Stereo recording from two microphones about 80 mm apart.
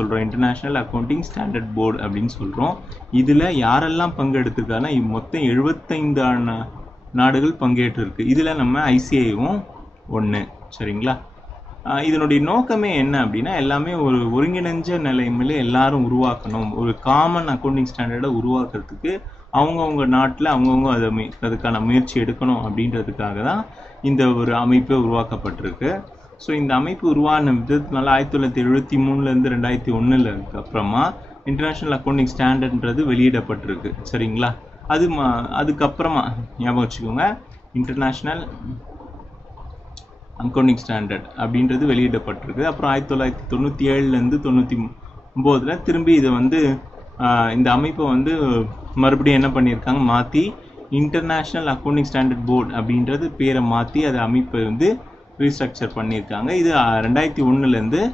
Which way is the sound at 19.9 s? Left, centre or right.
Centre.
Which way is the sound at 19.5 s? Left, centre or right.
Centre.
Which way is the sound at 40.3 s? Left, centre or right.
Centre.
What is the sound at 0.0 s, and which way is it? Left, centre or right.
Speech, centre.